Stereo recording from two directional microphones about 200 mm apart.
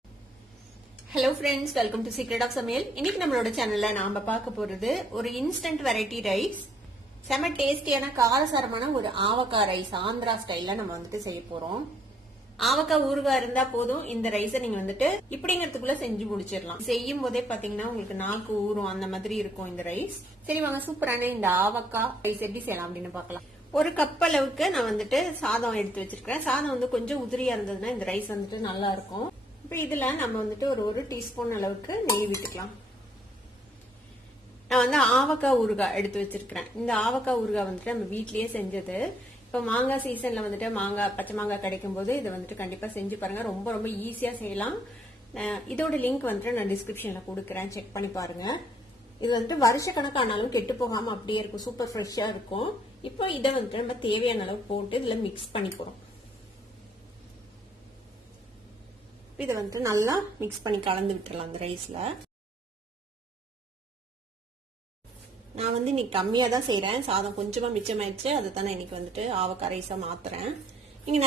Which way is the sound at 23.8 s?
5° left (ahead or behind).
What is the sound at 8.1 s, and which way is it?
A woman's voice, 15° right (ahead or behind).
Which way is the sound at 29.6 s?
10° left (ahead or behind).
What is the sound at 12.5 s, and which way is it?
A woman's voice, centre (ahead or behind).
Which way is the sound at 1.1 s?
Centre (ahead or behind).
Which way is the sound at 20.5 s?
10° right (ahead or behind).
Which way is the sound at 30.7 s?
20° left (ahead or behind).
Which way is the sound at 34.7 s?
5° left (ahead or behind).